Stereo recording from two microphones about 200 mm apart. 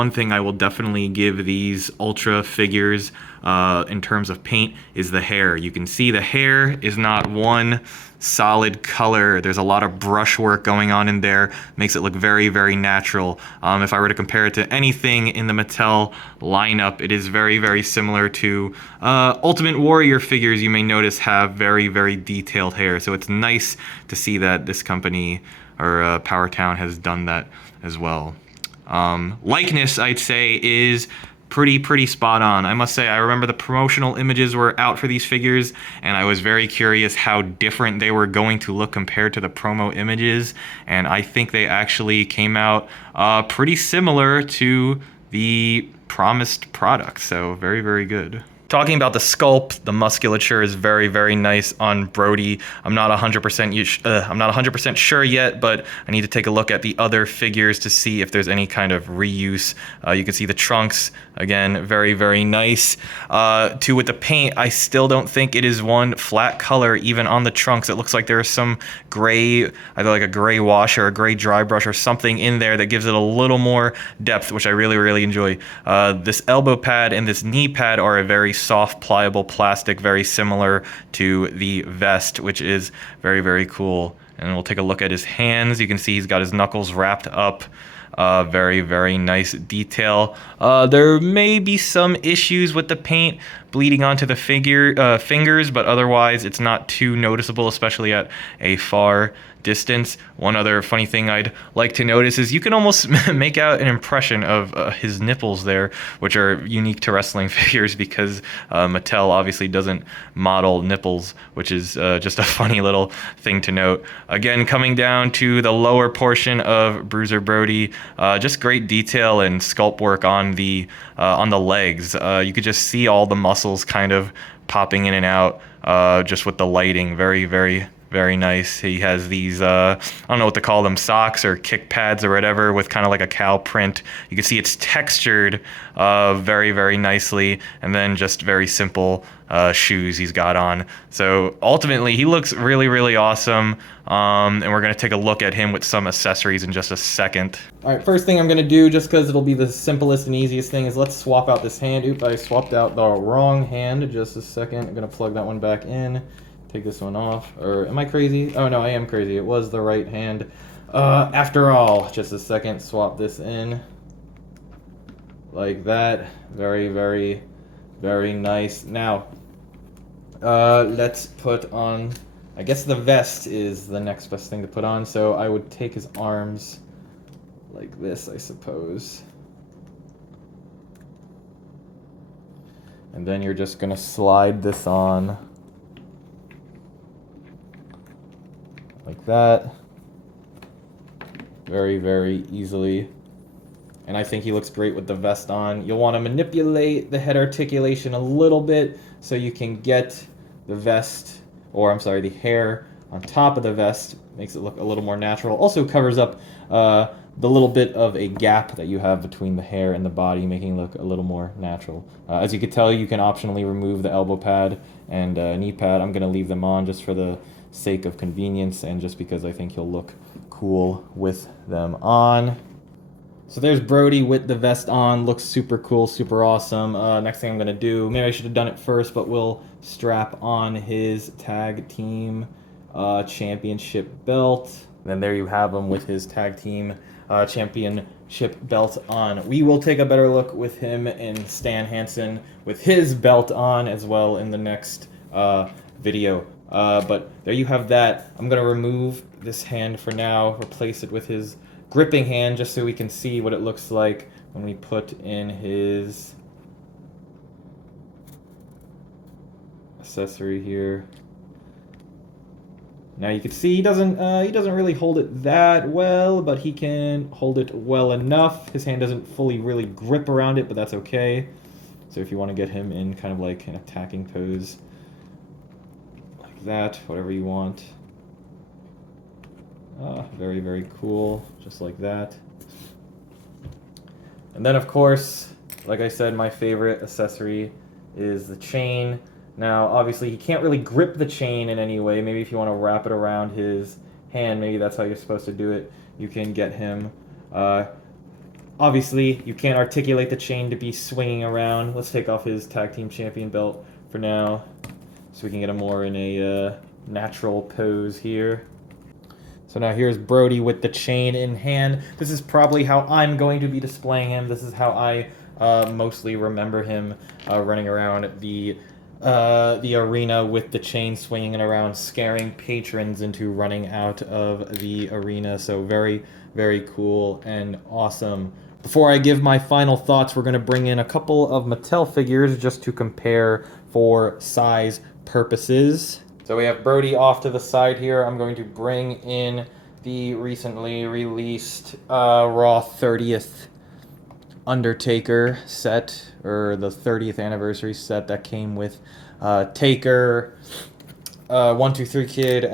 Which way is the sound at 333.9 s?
35° left (ahead or behind).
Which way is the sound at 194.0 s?
35° left (ahead or behind).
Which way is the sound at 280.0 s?
40° left (ahead or behind).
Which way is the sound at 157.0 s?
35° left (ahead or behind).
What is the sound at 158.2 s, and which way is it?
Speech, 45° left (ahead or behind).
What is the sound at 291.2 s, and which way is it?
Speech, 55° left (ahead or behind).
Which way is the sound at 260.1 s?
35° left (ahead or behind).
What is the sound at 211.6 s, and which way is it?
Speech, 35° left (ahead or behind).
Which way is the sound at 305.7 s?
40° left (ahead or behind).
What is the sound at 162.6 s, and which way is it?
Speech, 25° left (ahead or behind).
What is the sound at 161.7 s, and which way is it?
Speech, 50° left (ahead or behind).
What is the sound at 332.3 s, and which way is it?
Speech, 5° left (ahead or behind).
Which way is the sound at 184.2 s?
10° left (ahead or behind).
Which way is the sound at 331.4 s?
25° left (ahead or behind).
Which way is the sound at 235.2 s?
10° left (ahead or behind).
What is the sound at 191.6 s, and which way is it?
Speech, 30° left (ahead or behind).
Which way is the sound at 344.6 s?
Centre (ahead or behind).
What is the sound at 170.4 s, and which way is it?
Speech, 35° left (ahead or behind).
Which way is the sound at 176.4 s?
50° left (ahead or behind).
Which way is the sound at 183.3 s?
30° left (ahead or behind).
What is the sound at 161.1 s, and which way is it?
Speech, 25° left (ahead or behind).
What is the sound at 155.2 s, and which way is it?
Speech, 45° left (ahead or behind).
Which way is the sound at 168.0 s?
40° left (ahead or behind).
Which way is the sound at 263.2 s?
40° left (ahead or behind).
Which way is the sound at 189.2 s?
35° left (ahead or behind).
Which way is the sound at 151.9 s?
35° left (ahead or behind).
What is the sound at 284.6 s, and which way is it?
Speech, 35° left (ahead or behind).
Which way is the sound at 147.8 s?
35° left (ahead or behind).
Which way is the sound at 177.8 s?
30° left (ahead or behind).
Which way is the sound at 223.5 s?
35° left (ahead or behind).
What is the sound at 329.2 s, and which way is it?
Speech, 40° left (ahead or behind).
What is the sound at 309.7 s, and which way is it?
Speech, 35° left (ahead or behind).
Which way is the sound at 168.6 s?
30° left (ahead or behind).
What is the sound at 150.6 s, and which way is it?
Speech, 50° left (ahead or behind).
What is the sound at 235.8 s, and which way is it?
Speech, 40° left (ahead or behind).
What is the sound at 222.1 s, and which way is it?
Speech, 15° left (ahead or behind).